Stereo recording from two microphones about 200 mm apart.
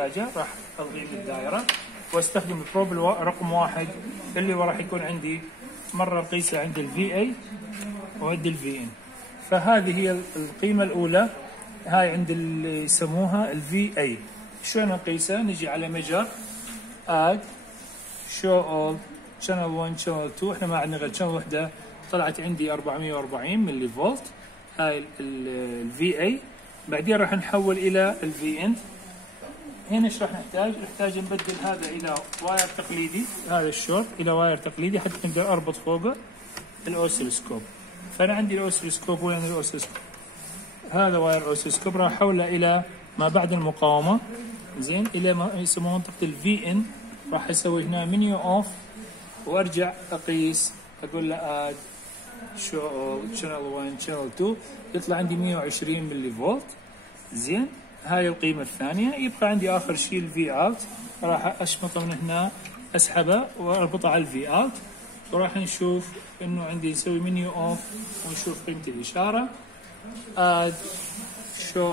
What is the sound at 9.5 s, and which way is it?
Speech, 15° left (ahead or behind).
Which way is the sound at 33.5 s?
25° left (ahead or behind).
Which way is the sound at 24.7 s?
20° left (ahead or behind).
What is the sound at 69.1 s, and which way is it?
Speech, 25° left (ahead or behind).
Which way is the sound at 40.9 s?
20° left (ahead or behind).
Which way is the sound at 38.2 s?
25° left (ahead or behind).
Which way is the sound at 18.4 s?
15° left (ahead or behind).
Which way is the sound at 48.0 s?
25° left (ahead or behind).